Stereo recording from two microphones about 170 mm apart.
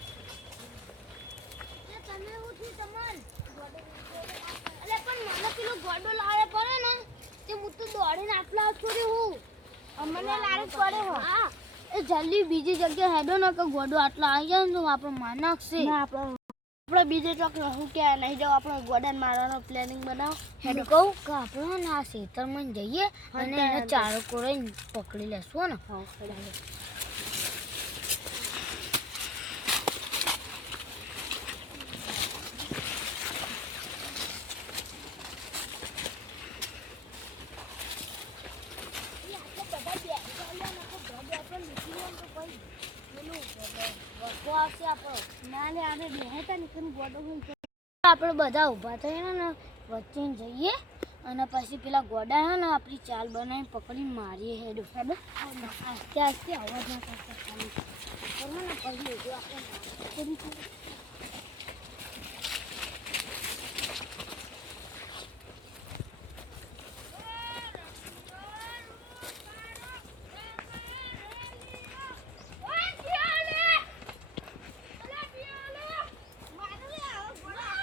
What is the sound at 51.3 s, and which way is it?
Speech, 25° right (ahead or behind).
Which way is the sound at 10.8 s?
10° right (ahead or behind).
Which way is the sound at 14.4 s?
30° right (ahead or behind).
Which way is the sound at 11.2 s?
25° right (ahead or behind).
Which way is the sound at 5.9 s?
30° right (ahead or behind).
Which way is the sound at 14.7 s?
5° right (ahead or behind).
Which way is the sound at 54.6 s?
25° right (ahead or behind).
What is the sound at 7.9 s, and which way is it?
Speech, 45° right (ahead or behind).